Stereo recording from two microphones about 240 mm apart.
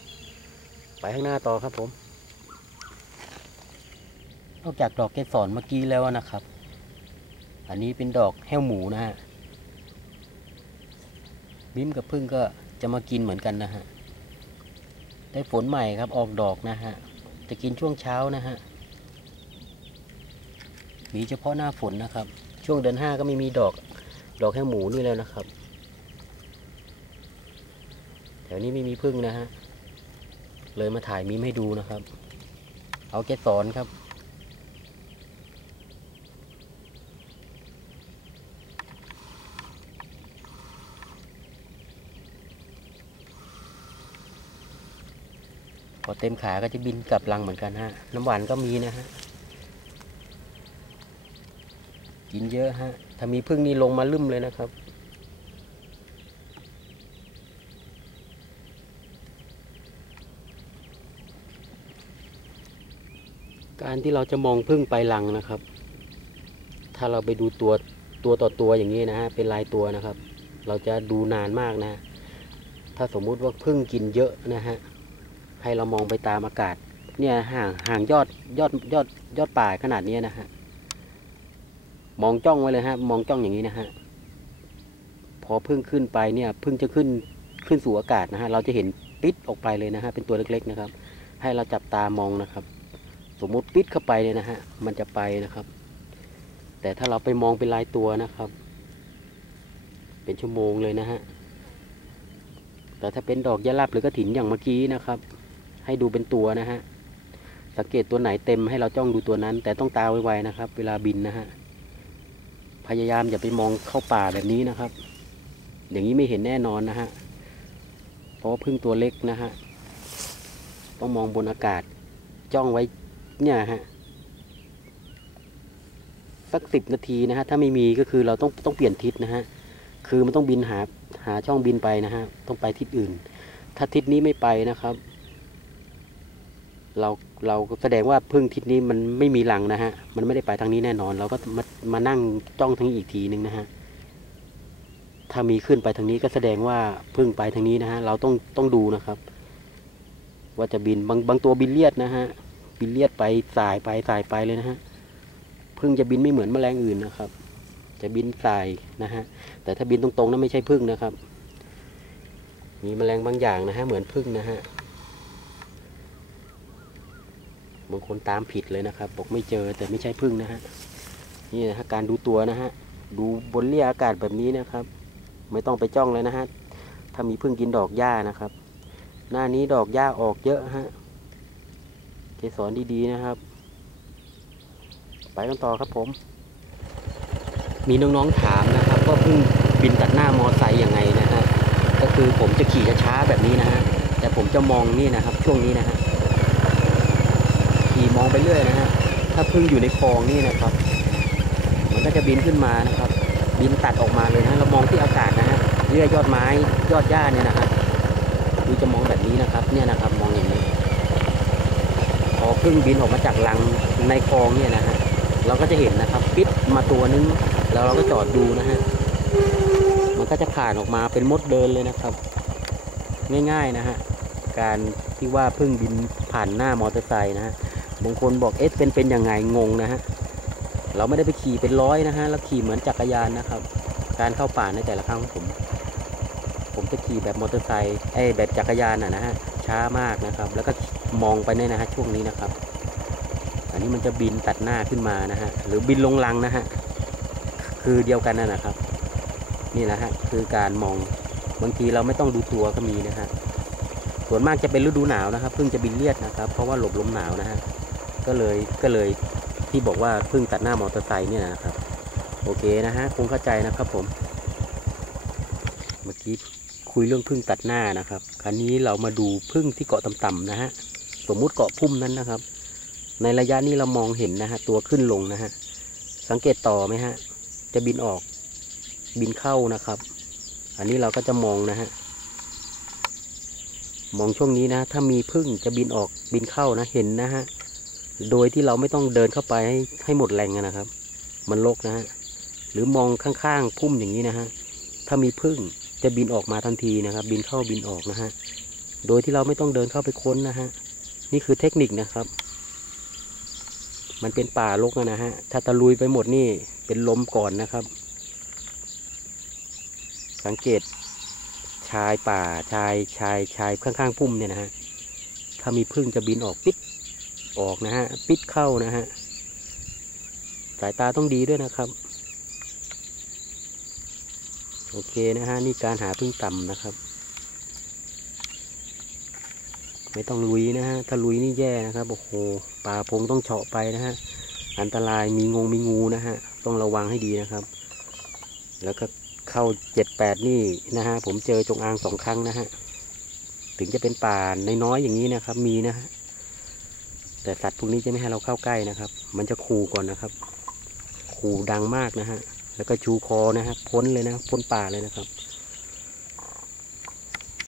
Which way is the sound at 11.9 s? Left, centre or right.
Centre.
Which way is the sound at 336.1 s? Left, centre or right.
Centre.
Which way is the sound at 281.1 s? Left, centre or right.
Centre.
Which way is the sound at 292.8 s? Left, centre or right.
Centre.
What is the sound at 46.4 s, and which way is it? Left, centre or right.
Speech, centre.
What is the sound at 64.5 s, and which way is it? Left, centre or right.
A man's voice, centre.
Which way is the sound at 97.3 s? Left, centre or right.
Centre.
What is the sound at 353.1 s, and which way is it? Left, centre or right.
Cricket, right.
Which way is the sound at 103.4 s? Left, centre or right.
Centre.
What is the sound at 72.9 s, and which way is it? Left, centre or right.
Speech, centre.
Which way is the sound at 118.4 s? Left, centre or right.
Centre.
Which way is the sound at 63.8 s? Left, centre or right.
Centre.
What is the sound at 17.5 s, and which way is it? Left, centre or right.
Speech, centre.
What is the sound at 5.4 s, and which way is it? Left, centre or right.
Speech, centre.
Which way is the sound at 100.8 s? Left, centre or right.
Centre.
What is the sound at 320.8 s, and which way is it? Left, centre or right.
Insect, centre.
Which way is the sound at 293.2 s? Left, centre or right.
Centre.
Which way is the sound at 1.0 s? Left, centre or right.
Centre.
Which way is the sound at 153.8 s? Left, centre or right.
Centre.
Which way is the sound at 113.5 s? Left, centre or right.
Centre.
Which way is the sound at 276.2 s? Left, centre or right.
Centre.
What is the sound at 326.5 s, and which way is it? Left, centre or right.
Cricket, centre.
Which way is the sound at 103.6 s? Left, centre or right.
Centre.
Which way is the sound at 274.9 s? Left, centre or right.
Centre.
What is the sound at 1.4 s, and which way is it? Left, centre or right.
Speech, centre.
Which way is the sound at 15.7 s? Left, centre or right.
Centre.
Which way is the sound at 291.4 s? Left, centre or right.
Centre.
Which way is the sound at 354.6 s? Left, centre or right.
Centre.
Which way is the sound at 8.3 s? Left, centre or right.
Right.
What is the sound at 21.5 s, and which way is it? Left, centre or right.
Speech, centre.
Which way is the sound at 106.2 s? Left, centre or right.
Centre.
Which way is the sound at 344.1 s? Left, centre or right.
Centre.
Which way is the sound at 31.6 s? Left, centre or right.
Centre.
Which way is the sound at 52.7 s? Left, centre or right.
Centre.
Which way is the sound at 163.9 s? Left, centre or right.
Centre.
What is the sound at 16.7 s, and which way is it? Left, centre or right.
Speech, centre.